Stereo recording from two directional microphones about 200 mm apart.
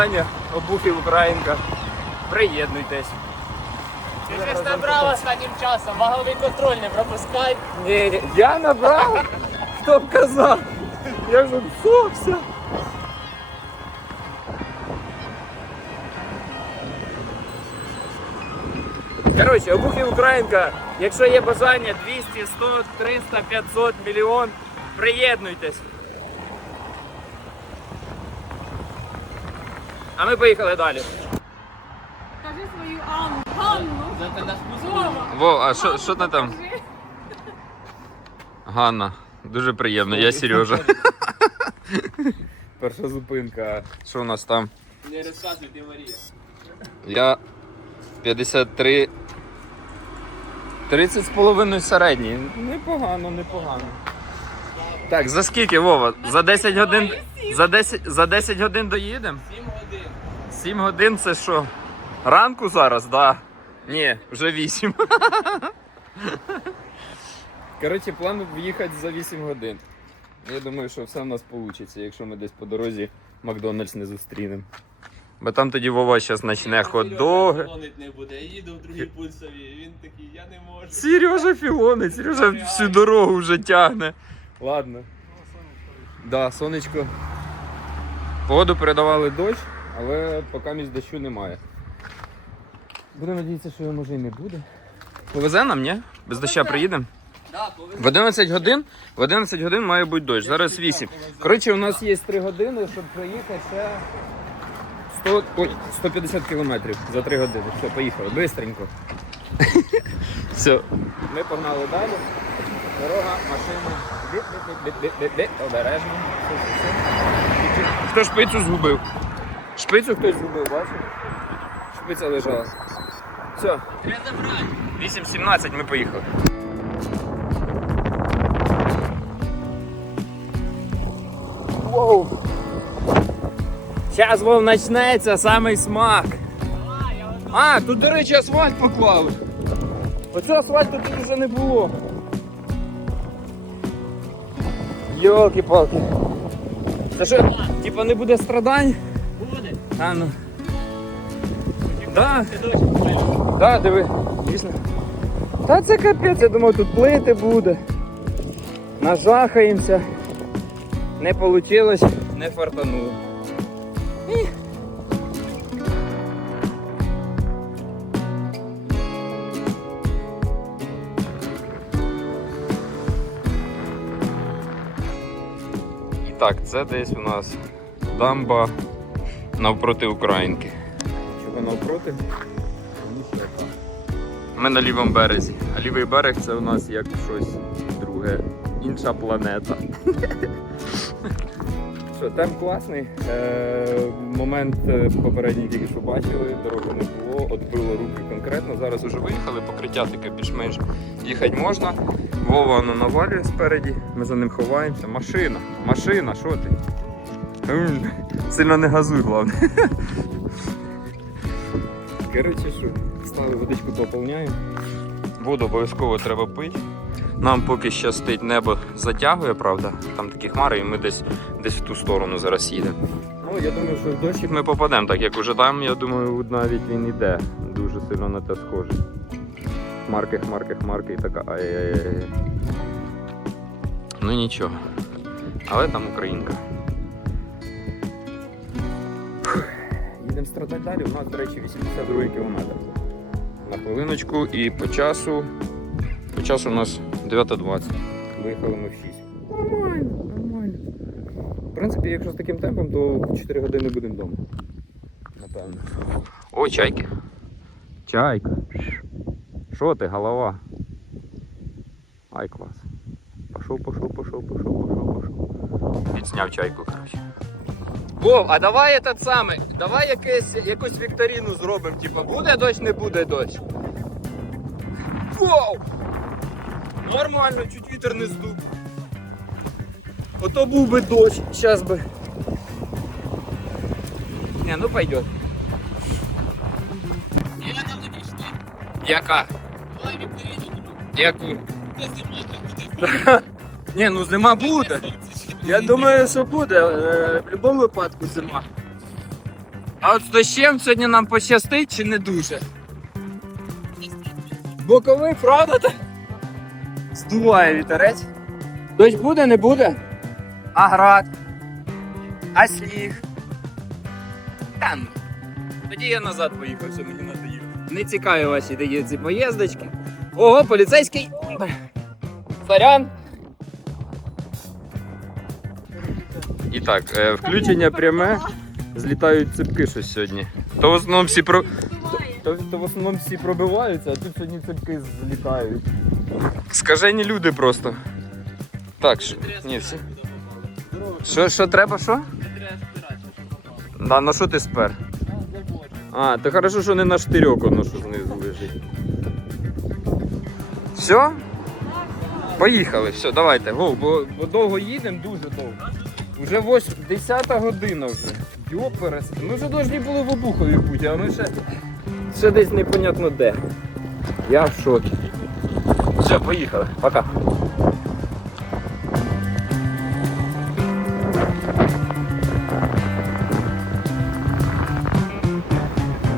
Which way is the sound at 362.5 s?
20° left (ahead or behind).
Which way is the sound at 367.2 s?
Centre (ahead or behind).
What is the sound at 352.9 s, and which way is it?
Speech, 5° left (ahead or behind).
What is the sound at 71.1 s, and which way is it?
Speech, 40° left (ahead or behind).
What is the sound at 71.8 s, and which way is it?
Speech, 30° left (ahead or behind).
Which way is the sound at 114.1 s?
15° left (ahead or behind).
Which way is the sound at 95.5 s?
Centre (ahead or behind).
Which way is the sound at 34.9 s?
5° left (ahead or behind).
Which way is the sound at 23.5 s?
Centre (ahead or behind).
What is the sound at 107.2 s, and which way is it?
Speech, 10° left (ahead or behind).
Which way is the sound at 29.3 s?
Centre (ahead or behind).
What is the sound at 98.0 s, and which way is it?
Speech, 15° left (ahead or behind).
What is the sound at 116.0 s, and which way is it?
Speech, 35° left (ahead or behind).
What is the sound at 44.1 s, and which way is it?
Speech, 15° left (ahead or behind).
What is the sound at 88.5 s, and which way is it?
A man's voice, centre (ahead or behind).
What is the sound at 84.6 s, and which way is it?
Speech, 15° left (ahead or behind).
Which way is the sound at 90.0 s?
15° left (ahead or behind).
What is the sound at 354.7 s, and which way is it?
Speech, 25° left (ahead or behind).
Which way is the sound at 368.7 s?
Centre (ahead or behind).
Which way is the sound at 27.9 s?
Centre (ahead or behind).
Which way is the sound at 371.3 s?
Centre (ahead or behind).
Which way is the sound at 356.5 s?
20° left (ahead or behind).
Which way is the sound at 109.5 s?
45° left (ahead or behind).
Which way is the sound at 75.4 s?
10° left (ahead or behind).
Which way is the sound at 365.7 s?
Centre (ahead or behind).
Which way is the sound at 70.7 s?
20° left (ahead or behind).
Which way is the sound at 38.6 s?
Centre (ahead or behind).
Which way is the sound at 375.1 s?
Centre (ahead or behind).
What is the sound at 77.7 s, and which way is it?
A man's voice, centre (ahead or behind).